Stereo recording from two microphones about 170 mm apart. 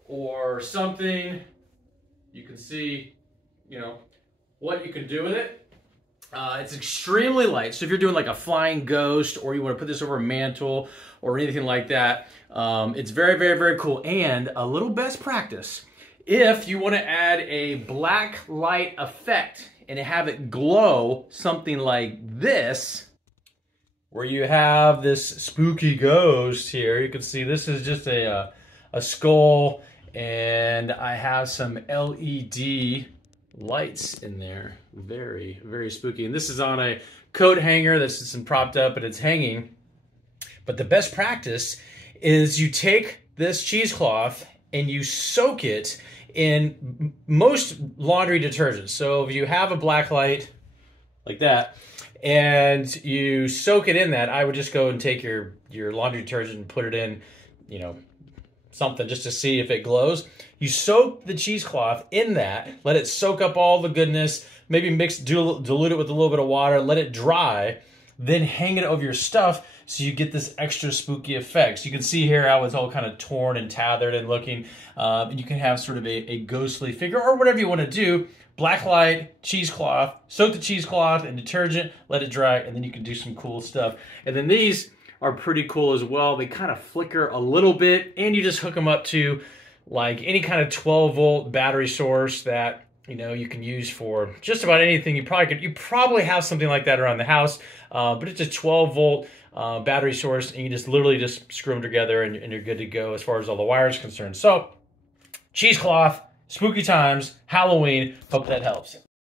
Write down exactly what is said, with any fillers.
or something. You can see, you know, what you can do with it. Uh, it's extremely light, so if you're doing like a flying ghost, or you want to put this over a mantle or anything like that, um, it's very, very, very cool. And a little best practice, if you want to add a black light effect and have it glow something like this, where you have this spooky ghost here. You can see this is just a, a, a skull, and I have some L E D lights in there. Very, very spooky. And this is on a coat hanger that's just propped up and it's hanging. But the best practice is you take this cheesecloth and you soak it in most laundry detergents. So if you have a black light like that and you soak it in that, I would just go and take your, your laundry detergent and put it in, you know, something just to see if it glows. You soak the cheesecloth in that, let it soak up all the goodness, maybe mix, dilute it with a little bit of water, let it dry, then hang it over your stuff so you get this extra spooky effect. So you can see here how it's all kind of torn and tethered and looking. Uh, you can have sort of a, a ghostly figure or whatever you want to do. Black light, cheesecloth, soak the cheesecloth in detergent, let it dry, and then you can do some cool stuff. And then these are pretty cool as well. They kind of flicker a little bit, and you just hook them up to like any kind of twelve volt battery source that, you know, you can use for just about anything. You probably could, you probably have something like that around the house, uh, but it's a twelve volt uh, battery source, and you just literally just screw them together, and, and you're good to go as far as all the wires are concerned. So, cheesecloth, spooky times, Halloween. Hope that helps.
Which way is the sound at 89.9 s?
Centre (ahead or behind).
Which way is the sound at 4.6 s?
10° right (ahead or behind).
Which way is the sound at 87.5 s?
15° left (ahead or behind).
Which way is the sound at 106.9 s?
20° left (ahead or behind).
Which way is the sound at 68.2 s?
10° left (ahead or behind).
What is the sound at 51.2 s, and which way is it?
Speech, 30° left (ahead or behind).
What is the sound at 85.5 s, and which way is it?
Speech, 10° left (ahead or behind).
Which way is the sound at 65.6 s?
Centre (ahead or behind).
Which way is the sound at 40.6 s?
5° right (ahead or behind).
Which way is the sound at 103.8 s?
15° left (ahead or behind).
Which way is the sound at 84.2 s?
20° left (ahead or behind).